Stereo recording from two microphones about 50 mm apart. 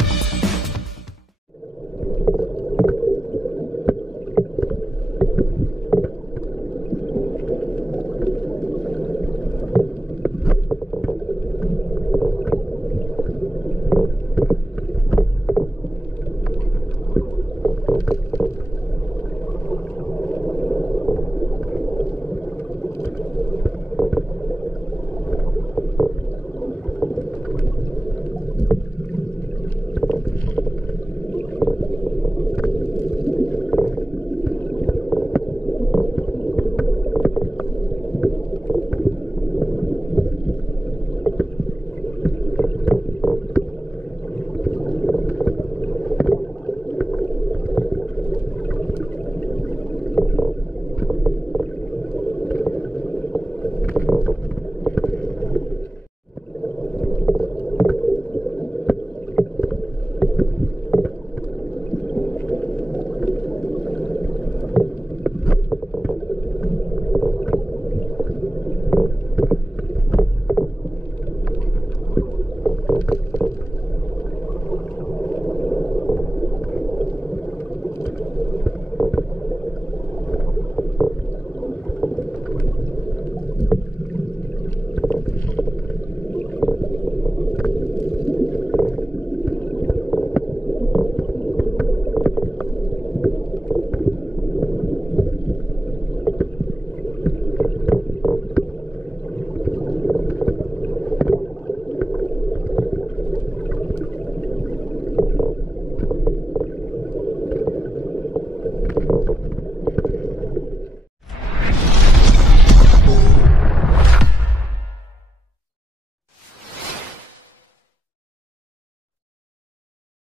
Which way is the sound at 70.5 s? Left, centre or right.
Left.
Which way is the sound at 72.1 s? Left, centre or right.
Centre.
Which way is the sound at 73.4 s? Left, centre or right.
Left.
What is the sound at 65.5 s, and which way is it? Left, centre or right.
Rowboat, left.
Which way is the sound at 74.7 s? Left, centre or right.
Left.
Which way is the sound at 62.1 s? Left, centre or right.
Left.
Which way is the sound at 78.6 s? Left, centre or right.
Centre.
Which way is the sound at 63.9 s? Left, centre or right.
Left.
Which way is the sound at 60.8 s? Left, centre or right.
Left.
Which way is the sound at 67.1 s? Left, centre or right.
Centre.